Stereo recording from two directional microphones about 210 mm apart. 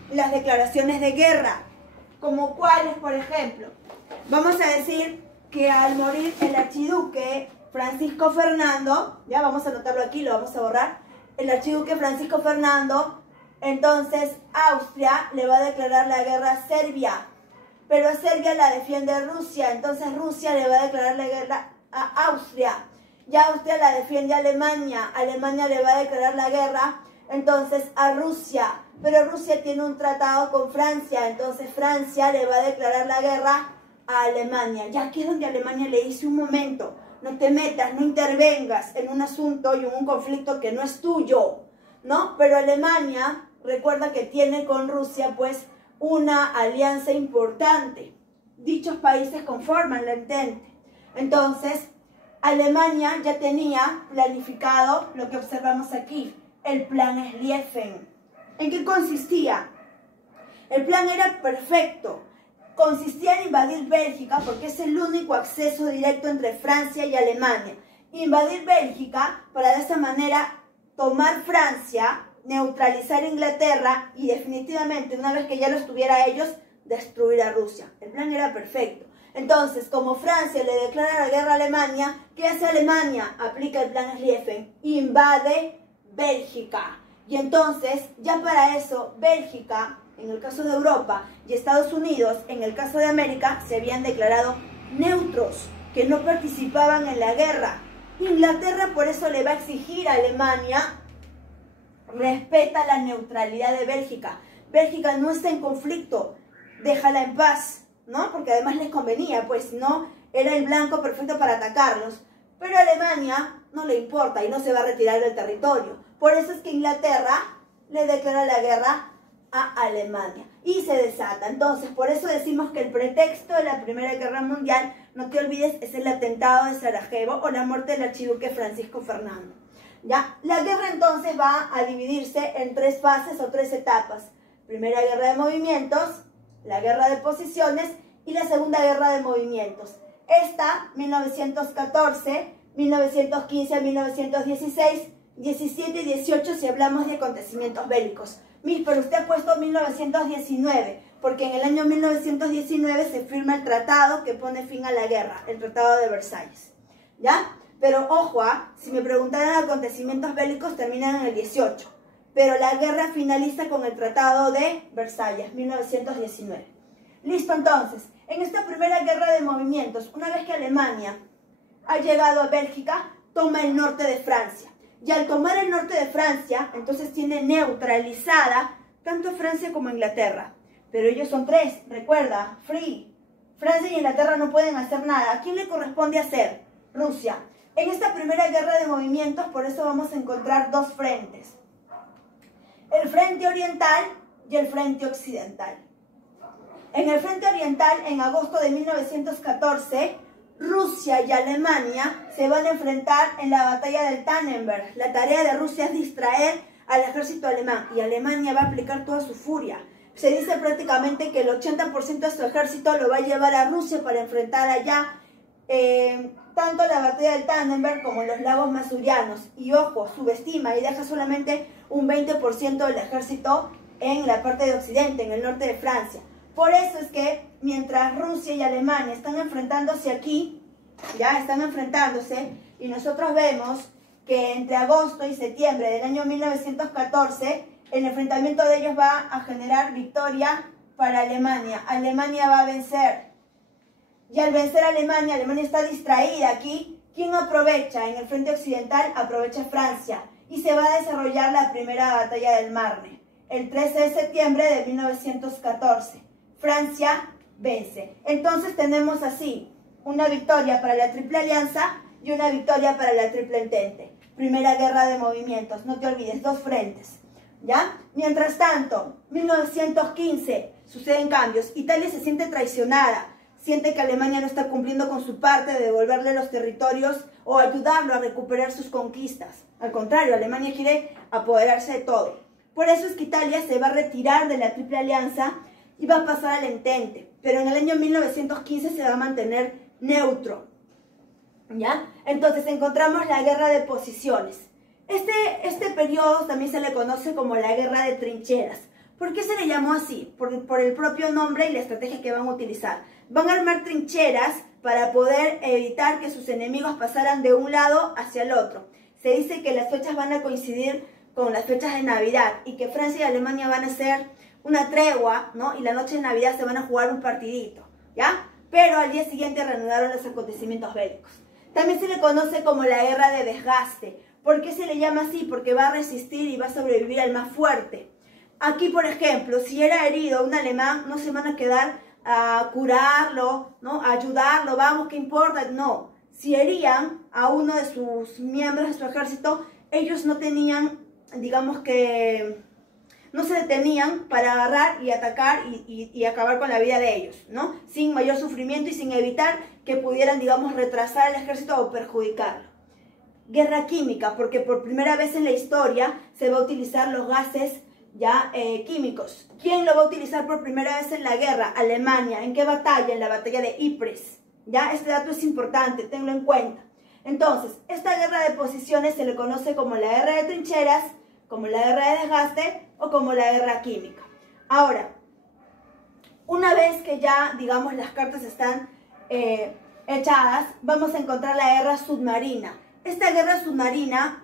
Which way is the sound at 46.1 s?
15° right (ahead or behind).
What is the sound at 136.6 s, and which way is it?
A woman's voice, 15° right (ahead or behind).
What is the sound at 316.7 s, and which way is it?
A woman's voice, 5° left (ahead or behind).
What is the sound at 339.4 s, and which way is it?
A woman's voice, 10° left (ahead or behind).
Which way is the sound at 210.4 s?
15° right (ahead or behind).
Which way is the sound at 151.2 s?
15° right (ahead or behind).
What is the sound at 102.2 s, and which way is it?
A woman's voice, 10° right (ahead or behind).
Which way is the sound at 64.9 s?
15° right (ahead or behind).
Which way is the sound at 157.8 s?
15° right (ahead or behind).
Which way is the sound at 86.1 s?
20° right (ahead or behind).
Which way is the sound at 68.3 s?
10° right (ahead or behind).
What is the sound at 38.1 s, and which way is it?
A woman's voice, 15° right (ahead or behind).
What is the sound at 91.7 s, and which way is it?
A woman's voice, 10° right (ahead or behind).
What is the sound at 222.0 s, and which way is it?
A woman's voice, 15° right (ahead or behind).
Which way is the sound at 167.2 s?
15° right (ahead or behind).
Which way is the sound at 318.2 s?
5° left (ahead or behind).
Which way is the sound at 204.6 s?
15° right (ahead or behind).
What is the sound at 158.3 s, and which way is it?
A woman's voice, 15° right (ahead or behind).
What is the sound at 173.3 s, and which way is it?
A woman's voice, 15° right (ahead or behind).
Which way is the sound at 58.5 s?
20° right (ahead or behind).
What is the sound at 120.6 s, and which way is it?
A woman's voice, 15° right (ahead or behind).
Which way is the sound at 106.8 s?
15° right (ahead or behind).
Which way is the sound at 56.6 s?
10° right (ahead or behind).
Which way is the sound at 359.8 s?
5° left (ahead or behind).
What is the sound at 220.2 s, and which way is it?
A woman's voice, 15° right (ahead or behind).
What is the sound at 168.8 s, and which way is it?
A woman's voice, 15° right (ahead or behind).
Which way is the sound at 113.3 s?
15° right (ahead or behind).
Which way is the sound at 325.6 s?
10° left (ahead or behind).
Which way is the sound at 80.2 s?
15° right (ahead or behind).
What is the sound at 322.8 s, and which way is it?
A woman's voice, 5° left (ahead or behind).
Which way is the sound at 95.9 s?
15° right (ahead or behind).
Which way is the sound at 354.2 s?
10° left (ahead or behind).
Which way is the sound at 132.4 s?
15° right (ahead or behind).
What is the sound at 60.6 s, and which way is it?
A woman's voice, 20° right (ahead or behind).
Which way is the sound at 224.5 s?
15° right (ahead or behind).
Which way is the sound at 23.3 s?
15° right (ahead or behind).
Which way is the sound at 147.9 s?
15° right (ahead or behind).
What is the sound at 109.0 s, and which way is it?
A woman's voice, 15° right (ahead or behind).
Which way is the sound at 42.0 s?
15° right (ahead or behind).